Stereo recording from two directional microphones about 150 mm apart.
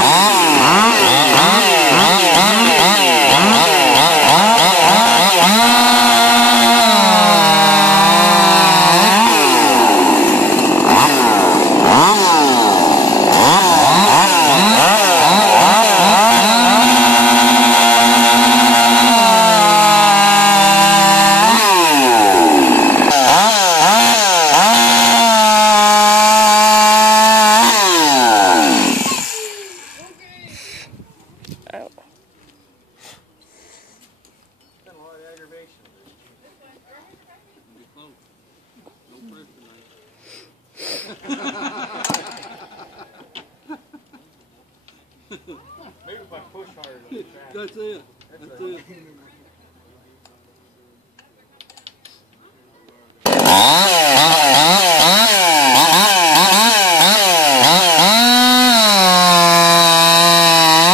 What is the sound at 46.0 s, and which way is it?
Speech, 25° left (ahead or behind).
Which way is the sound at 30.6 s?
Centre (ahead or behind).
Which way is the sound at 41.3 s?
25° left (ahead or behind).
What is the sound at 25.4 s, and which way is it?
Wood, 10° left (ahead or behind).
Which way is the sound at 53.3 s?
25° left (ahead or behind).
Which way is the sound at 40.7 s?
10° left (ahead or behind).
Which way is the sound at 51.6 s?
45° right (ahead or behind).